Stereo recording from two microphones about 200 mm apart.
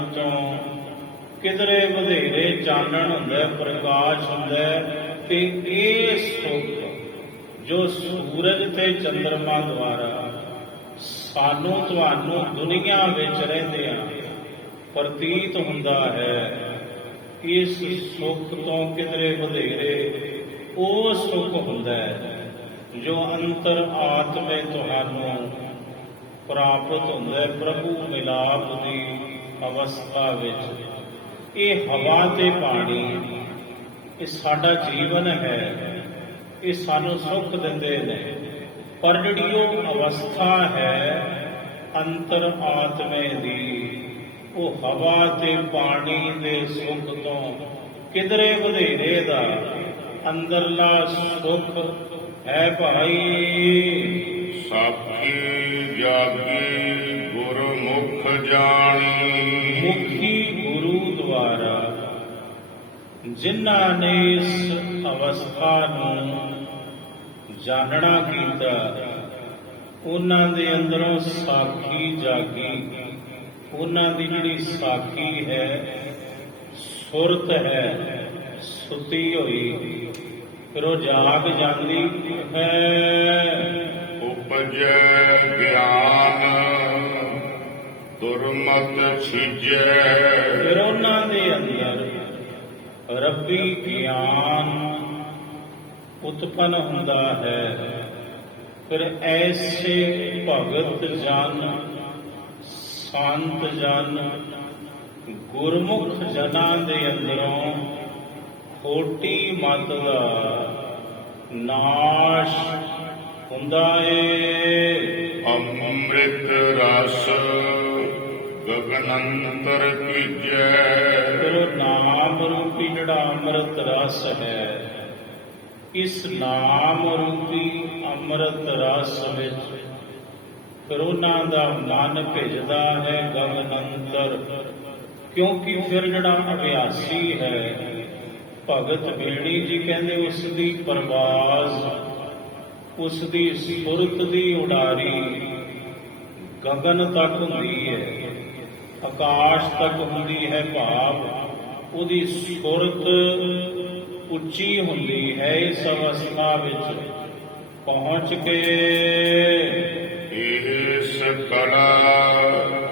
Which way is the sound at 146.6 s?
35° left (ahead or behind).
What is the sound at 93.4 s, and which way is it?
A man's voice, 35° left (ahead or behind).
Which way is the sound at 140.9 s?
35° left (ahead or behind).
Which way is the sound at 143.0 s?
35° left (ahead or behind).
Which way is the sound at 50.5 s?
35° left (ahead or behind).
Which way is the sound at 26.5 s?
40° left (ahead or behind).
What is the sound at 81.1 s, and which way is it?
Mantra, 35° left (ahead or behind).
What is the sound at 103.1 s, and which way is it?
A man's voice, 35° left (ahead or behind).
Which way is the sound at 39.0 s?
35° left (ahead or behind).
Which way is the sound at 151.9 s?
35° left (ahead or behind).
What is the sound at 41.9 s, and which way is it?
A man's voice, 35° left (ahead or behind).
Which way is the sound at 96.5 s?
35° left (ahead or behind).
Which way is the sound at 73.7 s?
35° left (ahead or behind).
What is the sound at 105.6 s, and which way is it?
A man's voice, 40° left (ahead or behind).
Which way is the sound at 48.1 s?
35° left (ahead or behind).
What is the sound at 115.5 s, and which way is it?
Mantra, 35° left (ahead or behind).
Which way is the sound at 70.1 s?
35° left (ahead or behind).